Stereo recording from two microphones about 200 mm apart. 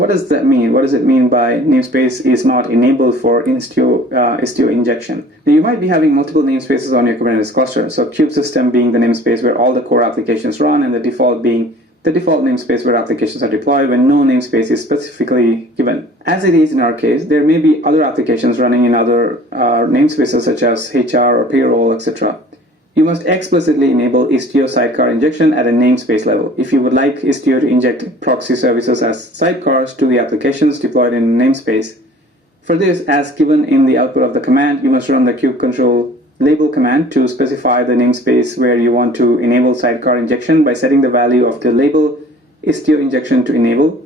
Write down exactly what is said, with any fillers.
What does that mean? What does it mean by namespace is not enabled for Istio, uh, Istio injection? Now, you might be having multiple namespaces on your Kubernetes cluster. So kubesystem being the namespace where all the core applications run, and the default being the default namespace where applications are deployed when no namespace is specifically given. As it is in our case, there may be other applications running in other uh, namespaces such as H R or payroll, et cetera. You must explicitly enable Istio sidecar injection at a namespace level. If you would like Istio to inject proxy services as sidecars to the applications deployed in namespace, for this, as given in the output of the command, you must run the kubectl label command to specify the namespace where you want to enable sidecar injection by setting the value of the label Istio injection to enable.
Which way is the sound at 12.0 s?
60° right (ahead or behind).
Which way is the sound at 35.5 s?
40° right (ahead or behind).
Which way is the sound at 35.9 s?
55° right (ahead or behind).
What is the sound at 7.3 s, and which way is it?
Speech, 55° right (ahead or behind).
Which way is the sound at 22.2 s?
50° right (ahead or behind).